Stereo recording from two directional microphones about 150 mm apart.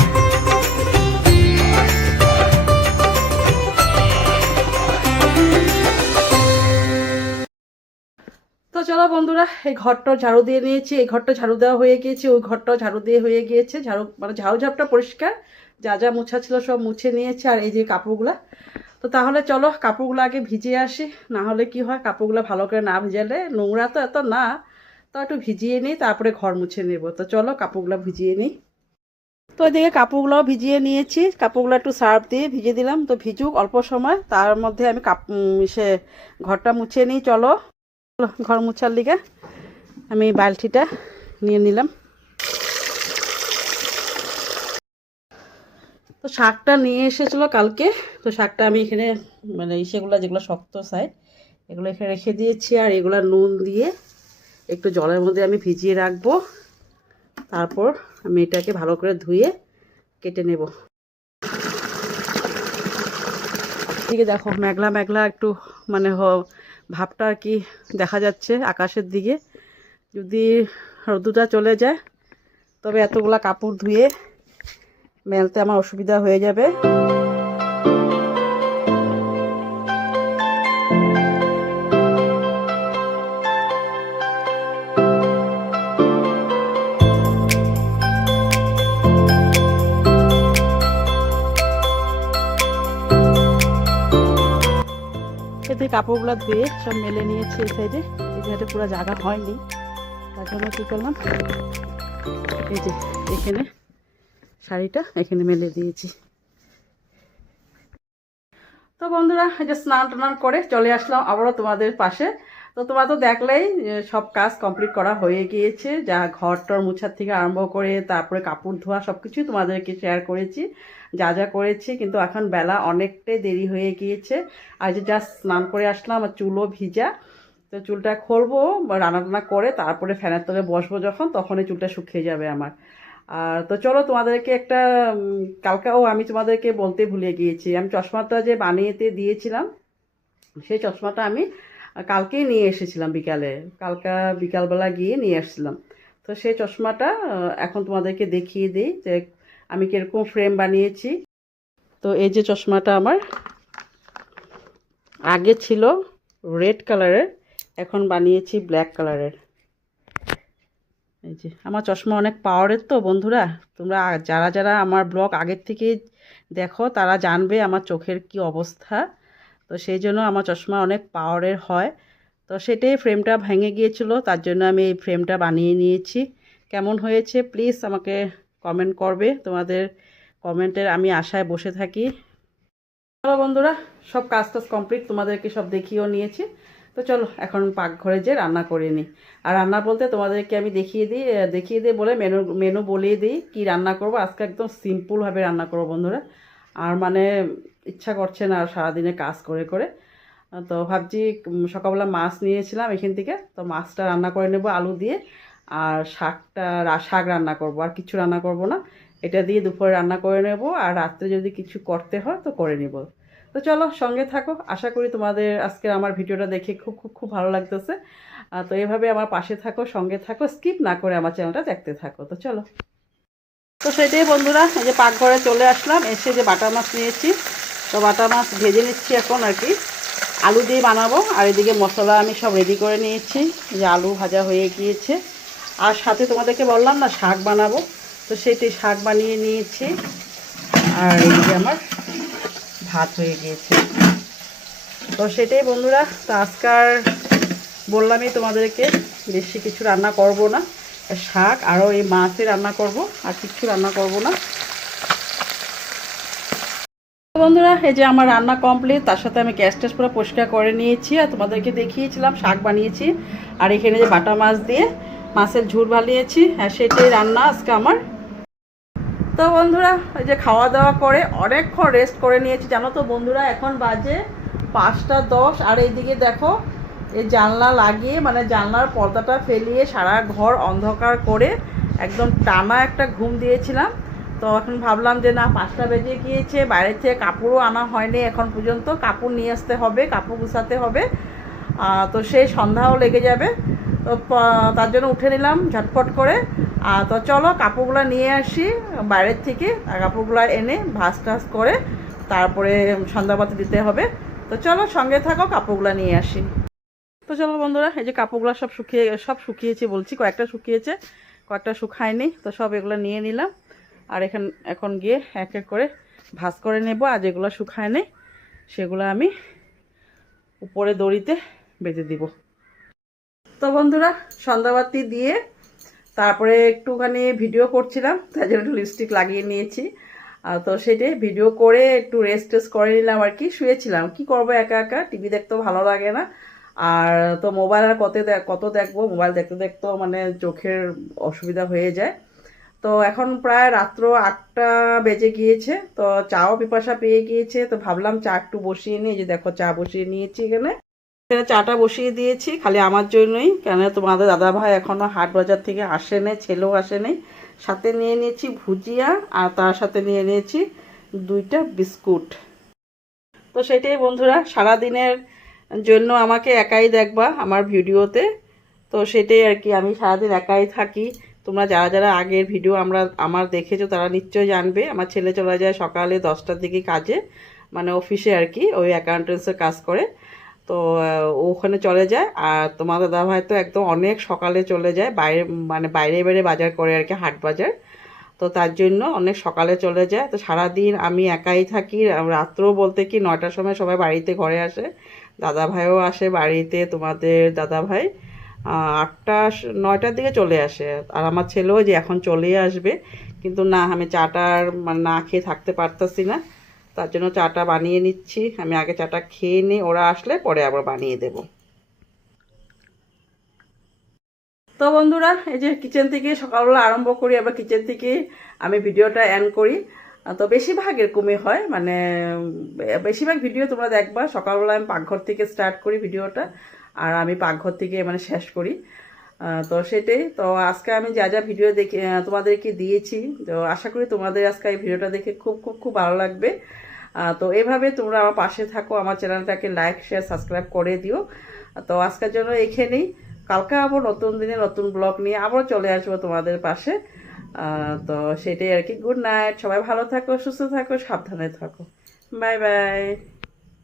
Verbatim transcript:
তো চলো বন্ধুরা, এই ঘরটা ঝাড়ু দিয়ে নিয়েছি, এই ঘরটা ঝাড়ু দেওয়া হয়ে গিয়েছে, ওই ঘরটাও ঝাড়ু দিয়ে হয়ে গিয়েছে, ঝাড়ু মানে ঝাড়ু ঝাপটা পরিষ্কার, যা যা মোছা ছিল সব মুছে নিয়েছে। আর এই যে কাপড়গুলা, তো তাহলে চলো কাপড়গুলো আগে ভিজিয়ে আসি, না হলে কি হয় কাপড়গুলো ভালো করে না ভিজালে, নোংরা তো এত না, তো একটু ভিজিয়ে নিই তারপরে ঘর মুছে নেব। তো চলো কাপড়গুলো ভিজিয়ে নিই। তো এদিকে কাপড়গুলোও ভিজিয়ে নিয়েছি, কাপড়গুলো একটু সার্ফ দিয়ে ভিজিয়ে দিলাম, তো ভিজুক অল্প সময়, তার মধ্যে আমি কাপ সে ঘরটা মুছে নিই। চলো ঘর মুছার লিগে আমি বালতিটা নিয়ে নিলাম। তো শাকটা নিয়ে এসেছিলো কালকে, তো শাকটা আমি এখানে মানে সেগুলো যেগুলো শক্ত সাইড এগুলো এখানে রেখে দিয়েছি, আর এগুলো নুন দিয়ে একটু জলের মধ্যে আমি ভিজিয়ে রাখবো, তারপর আমি এটাকে ভালো করে ধুয়ে কেটে নেব। এদিকে দেখো মেঘলা মেঘলা একটু মানে ভাবটা আর কি দেখা যাচ্ছে আকাশের দিকে, যদি রোদটা চলে যায় তবে এতগুলা কাপড় ধুয়ে মেলতে আমার অসুবিধা হয়ে যাবে। এতে কাপড়গুলো ধুয়ে সব মেলে নিয়েছি এই সাইডে, এই সাইডে পুরো জায়গা হয়নি, তার জন্য কী করলাম এই যে এখানে শাড়িটা এখানে মেলে দিয়েছি। তো বন্ধুরা এই যে স্নান টান করে চলে আসলাম আবারও তোমাদের পাশে। তো তোমরা তো দেখলেই সব কাজ কমপ্লিট করা হয়ে গিয়েছে, যা ঘর টর মুছার থেকে আরম্ভ করে তারপরে কাপড় ধোয়া সব কিছুই তোমাদেরকে শেয়ার করেছি, যা যা করেছি। কিন্তু এখন বেলা অনেকটাই দেরি হয়ে গিয়েছে, আর যে জাস্ট স্নান করে আসলাম, আর চুলও ভিজা, তো চুলটা খুলবো রান্না টান্না করে তারপরে ফ্যানের তলে বসবো যখন, তখন এই চুলটা শুকিয়ে যাবে আমার। আর তো চলো তোমাদেরকে একটা কালকেও আমি তোমাদেরকে বলতে ভুলে গিয়েছি, আমি চশমাটা যে বানিয়েতে দিয়েছিলাম সেই চশমাটা আমি কালকেই নিয়ে এসেছিলাম বিকালে, কালকা বিকালবেলা গিয়ে নিয়ে আসছিলাম। তো সেই চশমাটা এখন তোমাদেরকে দেখিয়ে দিই যে আমি কীরকম ফ্রেম বানিয়েছি। তো এই যে চশমাটা আমার আগে ছিল রেড কালারের, এখন বানিয়েছি ব্ল্যাক কালারের। এই যে আমার চশমা অনেক পাওয়ারের তো বন্ধুরা, তোমরা যারা যারা আমার ব্লগ আগের থেকে দেখো তারা জানবে আমার চোখের কি অবস্থা, তো সেই জন্য আমার চশমা অনেক পাওয়ারের হয়। তো সেটাই ফ্রেমটা ভেঙে গিয়েছিল, তার জন্য আমি এই ফ্রেমটা বানিয়ে নিয়েছি। কেমন হয়েছে প্লিজ আমাকে কমেন্ট করবে, তোমাদের কমেন্টের আমি আশায় বসে থাকি। চলো বন্ধুরা সব কাজ টাজ কমপ্লিট, তোমাদেরকে সব দেখিয়েও নিয়েছি। তো চলো এখন পাকঘরে যে রান্না করে নিই। আর রান্না বলতে তোমাদেরকে আমি দেখিয়ে দিই দেখিয়ে দিই বলে মেনু মেনু বলিয়ে দিই কি রান্না করব আজকে। একদম সিম্পলভাবে রান্না করবো বন্ধুরা, আর মানে ইচ্ছা করছে না আর সারাদিনে কাজ করে করে, তো ভাবছি সকালবেলা মাছ নিয়েছিলাম এখান থেকে, তো মাছটা রান্না করে নেব আলু দিয়ে, আর শাকটা শাক রান্না করব, আর কিছু রান্না করব না, এটা দিয়ে দুপুরে রান্না করে নেব, আর রাত্রে যদি কিছু করতে হয় তো করে নেব। তো চলো সঙ্গে থাকো, আশা করি তোমাদের আজকে আমার ভিডিওটা দেখে খুব খুব খুব ভালো লাগতেছে। তো এইভাবে আমার পাশে থাকো, সঙ্গে থাকো, স্কিপ না করে আমার চ্যানেলটা দেখতে থাকো। তো চলো, তো সেটাই বন্ধুরা এই যে পাকঘরে চলে আসলাম, এসে যে বাটা মাছ নিয়েছি, তো বাটা মাছ ভেজে নিচ্ছি এখন আর কি, আলু দিয়ে বানাবো। আর এদিকে মশলা আমি সব রেডি করে নিয়েছি, যে আলু ভাজা হয়ে গিয়েছে, আর সাথে তোমাদেরকে বললাম না শাক বানাবো, তো সেটি শাক বানিয়ে নিয়েছি, আর এদিকে আমার ভাত হয়ে গিয়েছে। তো সেটাই বন্ধুরা, তো আজকাল বললামই তোমাদেরকে বেশি কিছু রান্না করব না, শাক আরও এই মাছই রান্না করব, আর কিছু রান্না করব না। বন্ধুরা এই যে আমার রান্না কমপ্লিট, তার সাথে আমি গ্যাস ট্যাস পুরো পরিষ্কার করে নিয়েছি, আর তোমাদেরকে দেখিয়েছিলাম শাক বানিয়েছি, আর এখানে যে বাটা মাছ দিয়ে মাছের ঝুল বানিয়েছি, আর সেটাই রান্না আজকে আমার। তো বন্ধুরা এই যে খাওয়া দাওয়া করে অনেকক্ষণ রেস্ট করে নিয়েছি জানো তো বন্ধুরা, এখন বাজে পাঁচটা দশ, আর এইদিকে দেখো এই জানলা লাগিয়ে মানে জানলার পর্দাটা ফেলিয়ে সারা ঘর অন্ধকার করে একদম টানা একটা ঘুম দিয়েছিলাম। তো এখন ভাবলাম যে না পাঁচটা বেজে গিয়েছে, বাইরে থেকে কাপড়ও আনা হয়নি এখন পর্যন্ত, কাপড় নিয়ে আসতে হবে, কাপড় গুছাতে হবে, তো সেই সন্ধ্যাও লেগে যাবে, তো তার জন্য উঠে নিলাম ঝটপট করে। তো চলো কাপড়গুলো নিয়ে আসি বাইরের থেকে, আর কাপড়গুলো এনে ভাজ টাজ করে তারপরে সন্ধ্যাবাতি দিতে হবে। তো চলো সঙ্গে থাকো, কাপড়গুলো নিয়ে আসি। তো চলো বন্ধুরা এই যে কাপড়গুলো সব শুকিয়ে সব শুকিয়েছে বলছি, কয়েকটা শুকিয়েছে কয়েকটা শুকায়নি, তো সব এগুলো নিয়ে নিলাম, আর এখন এখন গিয়ে এক এক করে ভাজ করে নেব, আর যেগুলো শুকায় নেই সেগুলো আমি উপরে দড়িতে বেঁধে দিব। তো বন্ধুরা সন্ধ্যাবাতি দিয়ে তারপরে একটুখানি ভিডিও করছিলাম, তার জন্য একটু লিপস্টিক লাগিয়ে নিয়েছি, তো সেটাই ভিডিও করে একটু রেস্ট টেস্ট করে নিলাম আর কি, শুয়েছিলাম, কি করবো একা একা, টিভি দেখতেও ভালো লাগে না, আর তো মোবাইল আর কত কত দেখবো, মোবাইল দেখতে দেখতেও মানে চোখের অসুবিধা হয়ে যায়। তো এখন প্রায় রাত্র আটটা বেজে গিয়েছে, তো চাও পিপাসা পেয়ে গিয়েছে, তো ভাবলাম চা একটু বসিয়ে নিই, যে দেখো চা বসিয়ে নিয়েছি, এখানে চাটা বসিয়ে দিয়েছি খালি আমার জন্যই, কেন তোমাদের দাদাভাই এখনও হাট বাজার থেকে আসেনি, ছেলেও আসেনি, সাথে নিয়ে নিয়েছি ভুজিয়া, আর তার সাথে নিয়ে নিয়েছি দুইটা বিস্কুট। তো সেটাই বন্ধুরা সারাদিনের জন্য আমাকে একাই দেখবা আমার ভিডিওতে, তো সেটাই আর কি, আমি সারাদিন একাই থাকি, তোমরা যারা যারা আগের ভিডিও আমরা আমার দেখেছো তারা নিশ্চয়ই জানবে, আমার ছেলে চলে যায় সকালে দশটার দিকে কাজে, মানে অফিসে আর কি, ওই অ্যাকাউন্টেন্সের কাজ করে, তো ওখানে চলে যায়, আর তোমার দাদাভাই তো একদম অনেক সকালে চলে যায়, বাইরে মানে বাইরে বাইরে বাজার করে আর কি, হাট বাজার, তো তার জন্য অনেক সকালে চলে যায়, তো সারাদিন আমি একাই থাকি, রাত্রেও বলতে কি নয়টার সময় সবাই বাড়িতে ঘরে আসে, দাদাভাইও আসে বাড়িতে, তোমাদের দাদাভাই আটটা নয়টার দিকে চলে আসে, আর আমার ছেলেও যে এখন চলেই আসবে, কিন্তু না আমি চাটার মানে না খেয়ে থাকতে পারতাছি না, তার জন্য চাটা বানিয়ে নিচ্ছি, আমি আগে চাটা খেয়ে নিই, ওরা আসলে পরে আবার বানিয়ে দেব। তো বন্ধুরা এই যে কিচেন থেকে সকালবেলা আরম্ভ করি, আবার কিচেন থেকে আমি ভিডিওটা এন্ড করি, তো বেশিরভাগ এরকমই হয়, মানে বেশিরভাগ ভিডিও তোমরা দেখবা সকালবেলা আমি পাকঘর থেকে স্টার্ট করি ভিডিওটা, আর আমি পাকঘর থেকে মানে শেষ করি, তো সেটাই। তো আজকে আমি যা যা ভিডিও দেখে তোমাদেরকে দিয়েছি, তো আশা করি তোমাদের আজকে এই ভিডিওটা দেখে খুব খুব খুব ভালো লাগবে, তো এভাবে তোমরা আমার পাশে থাকো, আমার চ্যানেলটাকে লাইক শেয়ার সাবস্ক্রাইব করে দিও। তো আজকের জন্য এইখানেই, কালকে আবার নতুন দিনে নতুন ব্লগ নিয়ে আবার চলে আসবো তোমাদের পাশে, তো সেটাই আর কি। গুড নাইট, সবাই ভালো থাকো, সুস্থ থাকো, সাবধানে থাকো, বাই বাই।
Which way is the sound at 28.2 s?
25° right (ahead or behind).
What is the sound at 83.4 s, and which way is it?
Music, centre (ahead or behind).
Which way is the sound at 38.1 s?
15° right (ahead or behind).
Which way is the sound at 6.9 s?
10° right (ahead or behind).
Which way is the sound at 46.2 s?
5° right (ahead or behind).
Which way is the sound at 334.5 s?
15° left (ahead or behind).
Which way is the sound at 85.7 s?
Centre (ahead or behind).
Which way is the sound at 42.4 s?
5° right (ahead or behind).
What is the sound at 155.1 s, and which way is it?
Speech, 15° left (ahead or behind).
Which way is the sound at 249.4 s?
15° right (ahead or behind).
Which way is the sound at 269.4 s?
5° left (ahead or behind).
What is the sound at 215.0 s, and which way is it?
Frying, centre (ahead or behind).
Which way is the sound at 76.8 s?
Centre (ahead or behind).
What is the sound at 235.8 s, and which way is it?
Frying, centre (ahead or behind).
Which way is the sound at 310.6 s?
10° left (ahead or behind).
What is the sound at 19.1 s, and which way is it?
A woman's voice, 5° left (ahead or behind).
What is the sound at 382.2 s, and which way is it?
Speech, centre (ahead or behind).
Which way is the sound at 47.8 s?
25° right (ahead or behind).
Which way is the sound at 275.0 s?
30° right (ahead or behind).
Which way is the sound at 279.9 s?
5° right (ahead or behind).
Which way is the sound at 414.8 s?
5° left (ahead or behind).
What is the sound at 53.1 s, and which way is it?
A woman's voice, 20° right (ahead or behind).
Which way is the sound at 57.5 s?
10° right (ahead or behind).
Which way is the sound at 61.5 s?
Centre (ahead or behind).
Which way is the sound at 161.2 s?
5° left (ahead or behind).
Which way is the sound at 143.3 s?
15° left (ahead or behind).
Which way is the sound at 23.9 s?
Centre (ahead or behind).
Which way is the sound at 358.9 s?
5° right (ahead or behind).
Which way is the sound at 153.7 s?
15° right (ahead or behind).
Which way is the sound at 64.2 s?
25° right (ahead or behind).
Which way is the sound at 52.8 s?
35° right (ahead or behind).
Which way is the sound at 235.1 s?
5° right (ahead or behind).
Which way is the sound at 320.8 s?
5° left (ahead or behind).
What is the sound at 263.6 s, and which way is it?
Speech, centre (ahead or behind).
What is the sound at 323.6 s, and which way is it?
A woman's voice, 15° left (ahead or behind).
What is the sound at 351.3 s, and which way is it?
A woman's voice, 5° left (ahead or behind).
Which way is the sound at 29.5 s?
Centre (ahead or behind).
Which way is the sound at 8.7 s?
5° right (ahead or behind).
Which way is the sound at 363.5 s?
5° left (ahead or behind).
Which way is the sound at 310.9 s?
Centre (ahead or behind).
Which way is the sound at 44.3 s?
5° left (ahead or behind).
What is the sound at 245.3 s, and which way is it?
Speech, 5° right (ahead or behind).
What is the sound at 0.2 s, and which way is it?
Music, centre (ahead or behind).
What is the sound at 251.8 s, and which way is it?
Speech, centre (ahead or behind).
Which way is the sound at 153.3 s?
25° right (ahead or behind).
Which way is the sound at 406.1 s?
10° right (ahead or behind).